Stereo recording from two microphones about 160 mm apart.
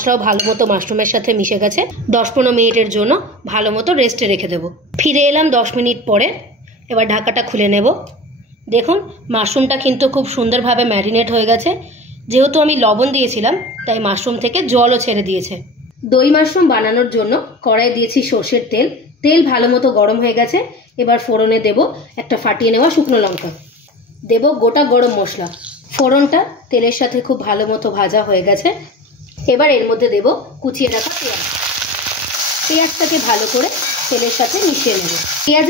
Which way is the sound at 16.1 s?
75° left (ahead or behind).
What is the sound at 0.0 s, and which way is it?
Speech, 55° right (ahead or behind).